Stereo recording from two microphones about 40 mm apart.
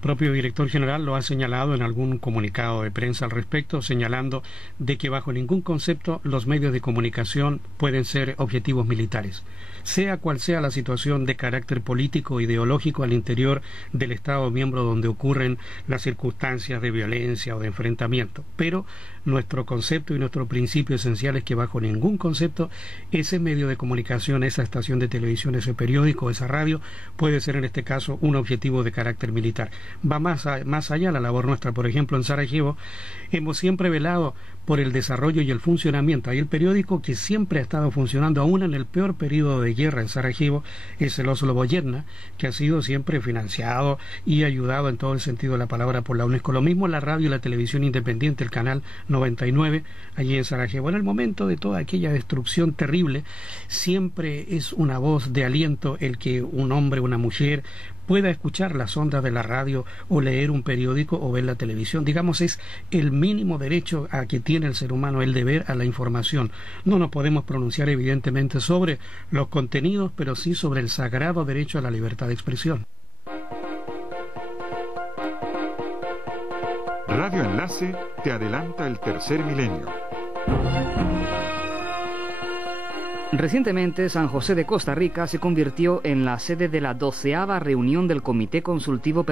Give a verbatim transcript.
El propio director general lo ha señalado en algún comunicado de prensa al respecto, señalando de que bajo ningún concepto los medios de comunicación pueden ser objetivos militares. Sea cual sea la situación de carácter político o ideológico al interior del Estado miembro donde ocurren las circunstancias de violencia o de enfrentamiento. Pero nuestro concepto y nuestro principio esencial es que bajo ningún concepto ese medio de comunicación, esa estación de televisión, ese periódico, esa radio, puede ser en este caso un objetivo de carácter militar. Va más, a, más allá la labor nuestra. Por ejemplo, en Sarajevo hemos siempre velado por el desarrollo y el funcionamiento. Hay el periódico que siempre ha estado funcionando, aún en el peor periodo de guerra en Sarajevo, es el Oslo-Boyerna, que ha sido siempre financiado y ayudado en todo el sentido de la palabra por la UNESCO. Lo mismo la radio y la televisión independiente, el canal noventa y nueve, allí en Sarajevo. En el momento de toda aquella destrucción terrible, siempre es una voz de aliento el que un hombre, una mujer, pueda escuchar las ondas de la radio o leer un periódico o ver la televisión. Digamos, es el mínimo derecho a que tiene el ser humano, el deber a la información. No nos podemos pronunciar evidentemente sobre los contenidos, pero sí sobre el sagrado derecho a la libertad de expresión. Radio Enlace te adelanta el tercer milenio. Recientemente, San José de Costa Rica se convirtió en la sede de la doceava reunión del Comité Consultivo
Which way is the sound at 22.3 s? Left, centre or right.
Right.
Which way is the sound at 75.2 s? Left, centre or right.
Right.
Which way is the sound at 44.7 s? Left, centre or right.
Right.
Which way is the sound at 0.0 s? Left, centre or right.
Right.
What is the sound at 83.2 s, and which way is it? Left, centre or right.
Speech, right.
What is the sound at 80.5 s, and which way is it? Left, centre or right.
Music, right.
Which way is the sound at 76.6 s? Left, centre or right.
Right.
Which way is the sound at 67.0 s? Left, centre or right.
Right.